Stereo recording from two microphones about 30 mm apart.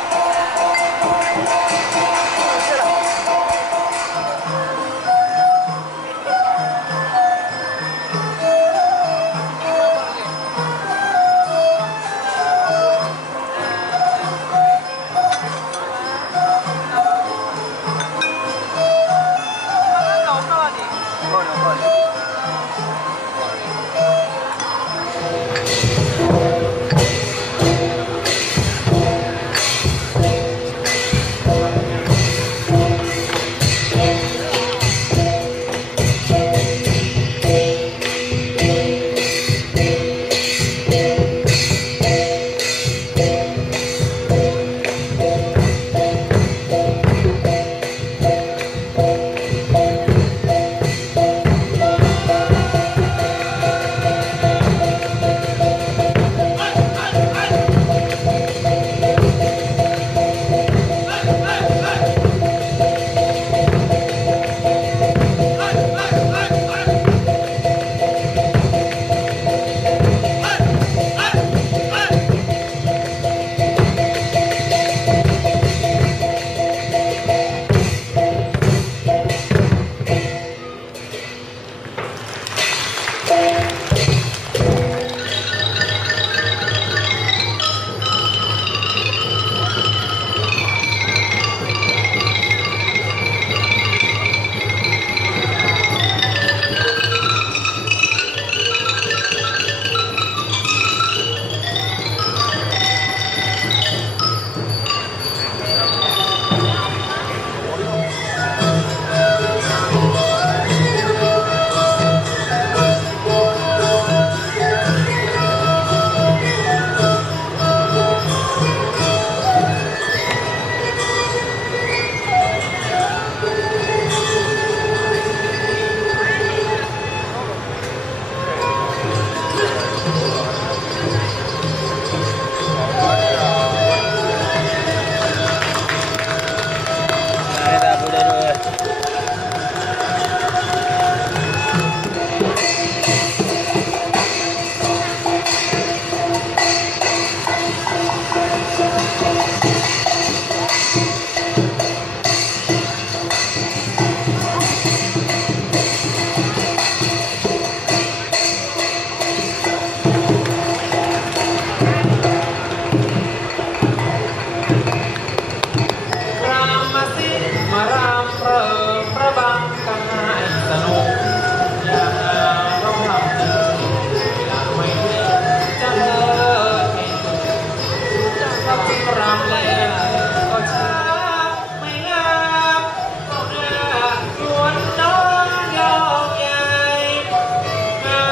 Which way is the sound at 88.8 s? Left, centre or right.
Centre.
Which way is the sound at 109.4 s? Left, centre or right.
Left.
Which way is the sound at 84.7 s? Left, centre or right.
Centre.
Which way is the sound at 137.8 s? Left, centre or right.
Left.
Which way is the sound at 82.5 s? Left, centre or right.
Centre.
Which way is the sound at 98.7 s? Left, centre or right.
Centre.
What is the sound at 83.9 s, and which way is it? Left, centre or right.
Music, centre.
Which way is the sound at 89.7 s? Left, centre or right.
Centre.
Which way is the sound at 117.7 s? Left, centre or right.
Left.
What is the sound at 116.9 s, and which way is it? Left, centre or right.
Music, left.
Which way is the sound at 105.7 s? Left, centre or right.
Left.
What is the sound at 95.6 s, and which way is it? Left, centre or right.
Music, centre.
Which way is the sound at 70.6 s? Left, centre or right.
Centre.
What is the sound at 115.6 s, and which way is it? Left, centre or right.
Music, left.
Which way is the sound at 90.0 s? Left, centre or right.
Centre.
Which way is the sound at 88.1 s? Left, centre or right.
Centre.